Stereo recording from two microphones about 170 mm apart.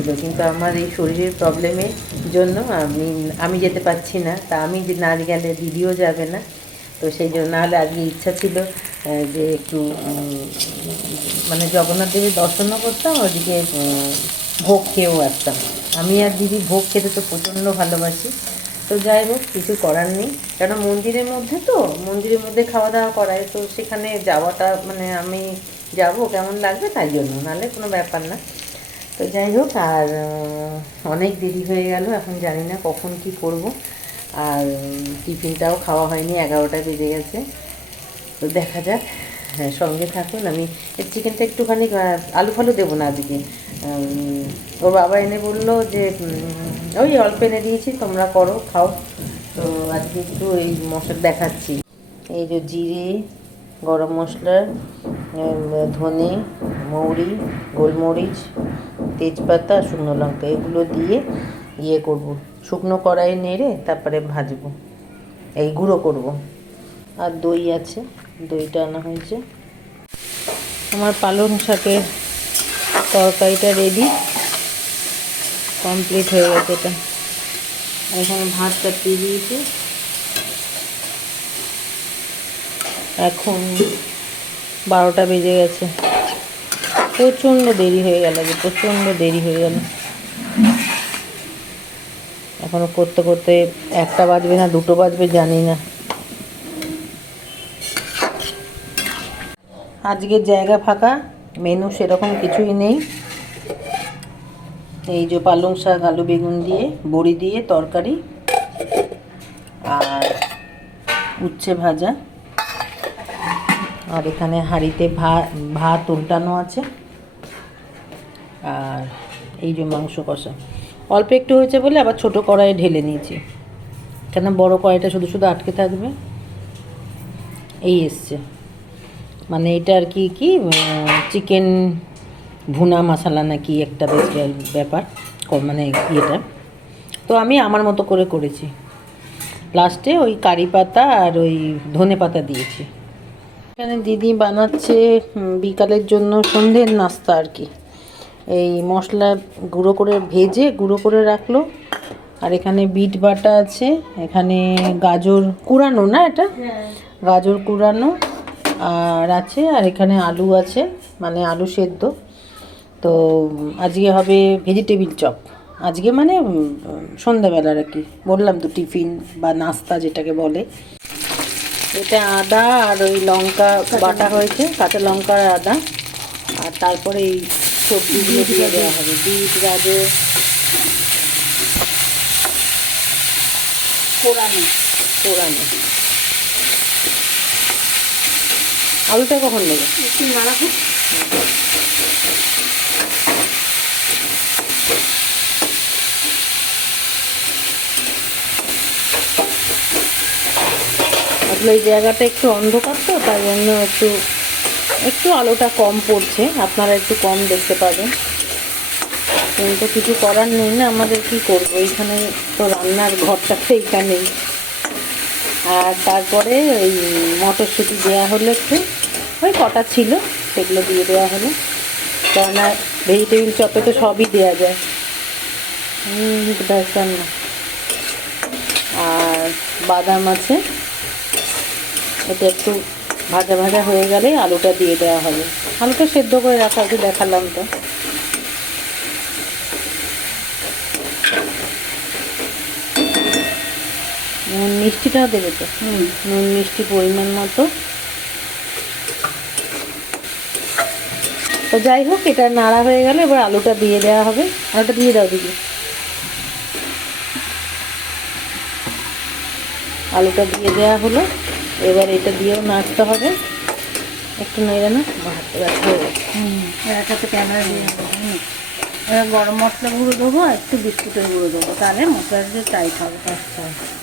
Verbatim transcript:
কিন্তু আমার এই শরীরের প্রবলেমের জন্য আমি আমি যেতে পারছি না, তা আমি যে না গেলে দিদিও যাবে না। তো সেই জন্য নাহলে আজকে ইচ্ছা ছিল যে একটু মানে জগন্নাথ দেবের দর্শনও করতাম, ওদিকে ভোগ খেয়েও আসতাম। আমি আর দিদি ভোগ খেতে তো প্রচণ্ড ভালোবাসি। তো যাই হোক, কিছু করার নেই, কারণ মন্দিরের মধ্যে তো মন্দিরের মধ্যে খাওয়া দাওয়া করায়, তো সেখানে যাওয়াটা মানে আমি যাব কেমন লাগবে তাই জন্য, নাহলে কোনো ব্যাপার না। তো যাই হোক, আর অনেক দেরি হয়ে গেল, এখন জানি না কখন কি করব। আর টিফিনটাও খাওয়া হয়নি, এগারোটা বেজে গেছে। তো দেখা যাক, হ্যাঁ সঙ্গে থাকুন। আমি চিকেনটা একটুখানি আলু ফালু দেবো না আজকে, ওর বাবা এনে বললো যে ওই অল্প এনে দিয়েছি, তোমরা করো খাও। তো আজকে একটু এই মশলা দেখাচ্ছি, এই যে জিরে, গরম মশলা, ধনে, মৌরি, গোলমরিচ, তেজপাতা, শুকনো লঙ্কা এগুলো দিয়ে ইয়ে করব, শুকনো কড়াই নেড়ে তারপরে ভাজবো, এই গুঁড়ো করব। আর দই আছে, দইটা আনা হয়েছে। আমার পালং শাকের তরকারিটা রেডি, কমপ্লিট হয়ে গেছে। এটা এখানে ভাত চাপিয়ে দিয়েছি। এখন বারোটা বেজে গেছে, প্রচণ্ড দেরি হয়ে গেল, যে প্রচণ্ড দেরি হয়ে গেল। এখনও করতে করতে একটা বাজবে না দুটো বাজবে জানি না। আজকের জায়গা ফাঁকা, মেনু সেরকম কিছুই নেই। এই যে পালং শাক আলু বেগুন দিয়ে বড়ি দিয়ে তরকারি, আর উচ্ছে ভাজা, আর এখানে হাঁড়িতে ভাত ভাত উল্টানো আছে, আর এই যে মাংস কষা। অল্প একটু হয়েছে বলে আবার ছোটো কড়াইয়ে ঢেলে নিয়েছি, কেন বড় কড়াইটা শুধু শুধু আটকে থাকবে। এই এসছে মানে এটা আর কি কি চিকেন ভুনা মশলা না কি একটা বেশ ব্যাপার, মানে ইয়েটা। তো আমি আমার মতো করে করেছি, লাস্টে ওই কারি পাতা আর ওই ধনে পাতা দিয়েছি। এখানে দিদি বানাচ্ছে বিকালের জন্য সন্ধ্যের নাস্তা আর কি। এই মশলা গুঁড়ো করে ভেজে গুঁড়ো করে রাখলো, আর এখানে বিট বাটা আছে, এখানে গাজর কুড়ানো না, এটা গাজর কুড়ানো আর আছে, আর এখানে আলু আছে মানে আলু সেদ্ধ। তো আজকে হবে ভেজিটেবিল চপ, আজকে মানে সন্ধ্যাবেলার আর কি, বললাম তো টিফিন বা নাস্তা যেটাকে বলে। এটা আদা আর ওই লঙ্কা বাটা হয়েছে, কাঁচা লঙ্কা আর আদা, আর তারপরে এই সবজিগুলো দিয়ে দেওয়া হবে, বিট গাজর পোড়ানো পোড়ানো। আলুটা কখন নেবে? আসলে এই জায়গাটা একটু অন্ধকার তো, তার জন্য একটু একটু আলোটা কম পড়ছে, আপনারা একটু কম দেখতে পাবেন, কিন্তু কিছু করার নেই না, আমাদের কি করবো, এইখানে তো রান্নার ঘরটা তো এইখানেই। আর তারপরে ওই মটরশুঁটি দেওয়া হলো, একটু ওই কটা ছিল সেগুলো দিয়ে দেওয়া হলো, কেননা ভেজিটেবিল চপে তো সবই দেওয়া যায়। হুম দরকার না। আর বাদাম আছে, এটা একটু ভাজা ভাজা হয়ে গেলে আলুটা দিয়ে দেওয়া হবে। আলুটা সেদ্ধ করে রাখা আছে, দেখালাম তো। নুন মিষ্টিটাও দেবে তো, হুম নুন মিষ্টি পরিমাণ মতো। তো যাই হোক, এটা নাড়া হয়ে গেলে এবার আলুটা দিয়ে দেওয়া হবে। আলুটা দিয়ে দাও দিদি। আলুটা দিয়ে দেওয়া হলো, এবার এটা দিয়েও নাড়তে হবে, একটু নেড়ে না হাতে ব্যথা হয়ে গেছে। হুম এটাতে ক্যামেরা দিয়ে এবার গরম মশলা গুঁড়ো দেবো, একটু বিস্কুটের গুঁড়ো দেবো, তাহলে মশলাটা টাইট হবে। আচ্ছা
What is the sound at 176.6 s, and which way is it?
A woman's voice, centre (ahead or behind).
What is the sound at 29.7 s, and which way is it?
Frying, 25° left (ahead or behind).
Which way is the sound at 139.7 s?
5° right (ahead or behind).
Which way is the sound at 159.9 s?
Centre (ahead or behind).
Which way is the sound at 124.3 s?
5° right (ahead or behind).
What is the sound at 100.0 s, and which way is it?
A woman's voice, 5° right (ahead or behind).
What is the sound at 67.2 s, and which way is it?
A woman's voice, centre (ahead or behind).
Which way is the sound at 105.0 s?
5° right (ahead or behind).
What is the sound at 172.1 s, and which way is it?
Speech, 5° right (ahead or behind).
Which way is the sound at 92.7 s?
5° right (ahead or behind).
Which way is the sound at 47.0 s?
20° left (ahead or behind).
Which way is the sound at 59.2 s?
Centre (ahead or behind).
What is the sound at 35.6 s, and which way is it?
Frying, 25° left (ahead or behind).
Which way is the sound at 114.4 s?
5° right (ahead or behind).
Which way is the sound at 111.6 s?
10° right (ahead or behind).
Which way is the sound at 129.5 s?
5° right (ahead or behind).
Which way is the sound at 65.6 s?
Centre (ahead or behind).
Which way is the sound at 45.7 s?
15° left (ahead or behind).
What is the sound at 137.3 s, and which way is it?
Speech, 5° right (ahead or behind).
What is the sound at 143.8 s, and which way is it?
Speech, 5° right (ahead or behind).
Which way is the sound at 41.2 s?
20° left (ahead or behind).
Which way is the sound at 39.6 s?
10° left (ahead or behind).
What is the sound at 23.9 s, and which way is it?
Frying, 10° left (ahead or behind).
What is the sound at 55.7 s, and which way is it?
A woman's voice, centre (ahead or behind).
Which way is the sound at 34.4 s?
25° left (ahead or behind).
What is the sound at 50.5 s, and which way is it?
Speech, 25° left (ahead or behind).